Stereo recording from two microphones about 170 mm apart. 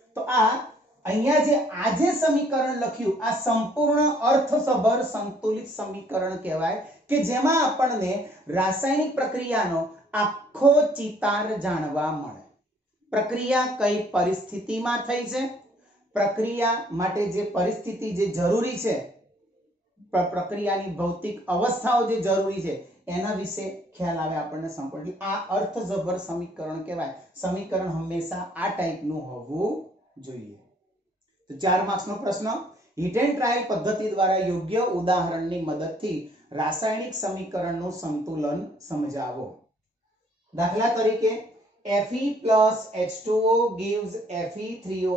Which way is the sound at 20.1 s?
10° right (ahead or behind).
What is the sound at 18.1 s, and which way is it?
A woman's voice, 15° right (ahead or behind).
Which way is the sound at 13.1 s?
5° right (ahead or behind).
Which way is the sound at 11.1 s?
10° right (ahead or behind).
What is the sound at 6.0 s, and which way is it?
A woman's voice, 10° right (ahead or behind).